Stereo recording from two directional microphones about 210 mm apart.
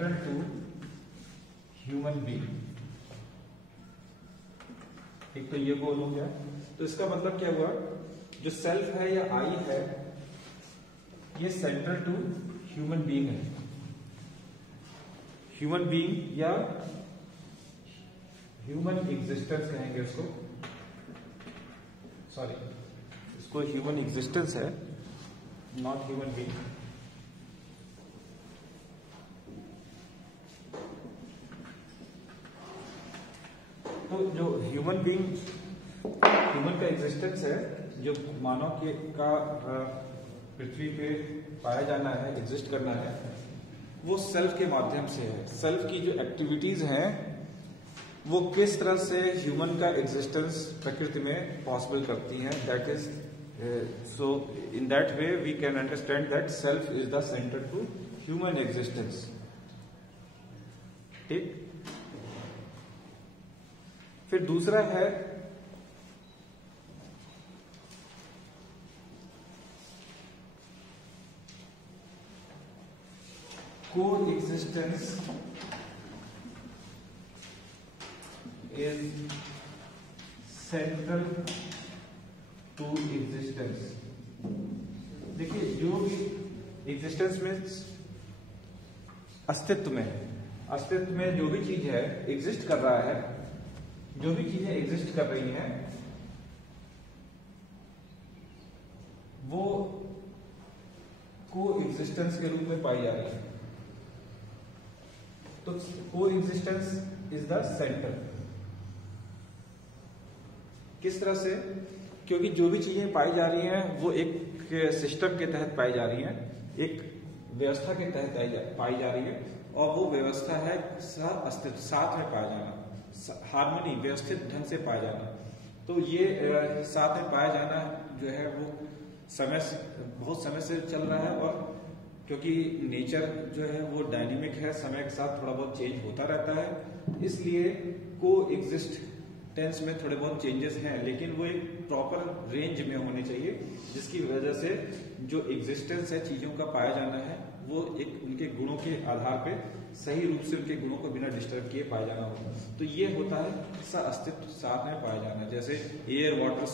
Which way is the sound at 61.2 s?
10° left (ahead or behind).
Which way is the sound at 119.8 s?
50° left (ahead or behind).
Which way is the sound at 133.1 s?
50° left (ahead or behind).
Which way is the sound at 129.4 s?
45° left (ahead or behind).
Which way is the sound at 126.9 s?
50° left (ahead or behind).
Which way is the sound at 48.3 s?
20° left (ahead or behind).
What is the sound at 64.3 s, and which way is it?
A man's voice, 10° left (ahead or behind).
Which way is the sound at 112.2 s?
25° left (ahead or behind).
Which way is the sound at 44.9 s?
30° left (ahead or behind).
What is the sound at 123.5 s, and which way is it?
A man's voice, 45° left (ahead or behind).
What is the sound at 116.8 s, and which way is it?
A man's voice, 15° left (ahead or behind).